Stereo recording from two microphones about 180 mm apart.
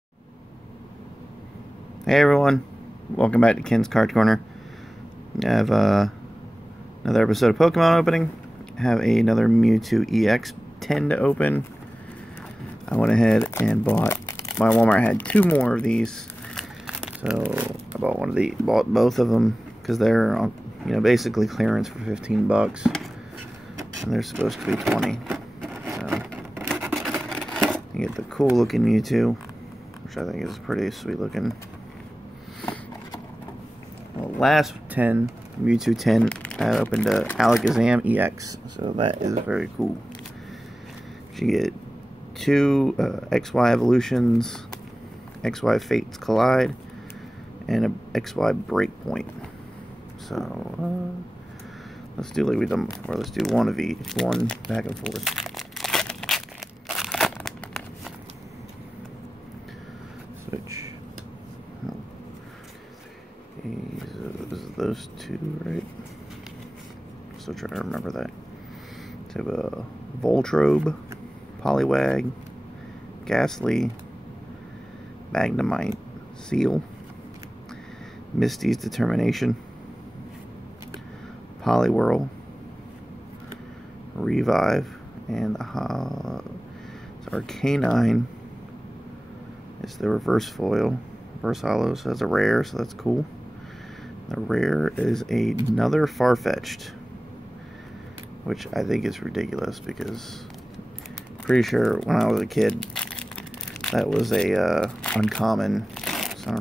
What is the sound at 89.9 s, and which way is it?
Speech, centre (ahead or behind).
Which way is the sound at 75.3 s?
5° left (ahead or behind).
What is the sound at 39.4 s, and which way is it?
Speech, 5° right (ahead or behind).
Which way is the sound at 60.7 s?
20° right (ahead or behind).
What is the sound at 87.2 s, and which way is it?
Speech, 5° left (ahead or behind).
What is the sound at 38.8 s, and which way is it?
Speech, 30° right (ahead or behind).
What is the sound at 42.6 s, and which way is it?
Speech, 5° left (ahead or behind).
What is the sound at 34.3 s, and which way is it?
Speech, centre (ahead or behind).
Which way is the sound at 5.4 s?
Centre (ahead or behind).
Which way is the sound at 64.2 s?
Centre (ahead or behind).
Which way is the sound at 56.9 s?
Centre (ahead or behind).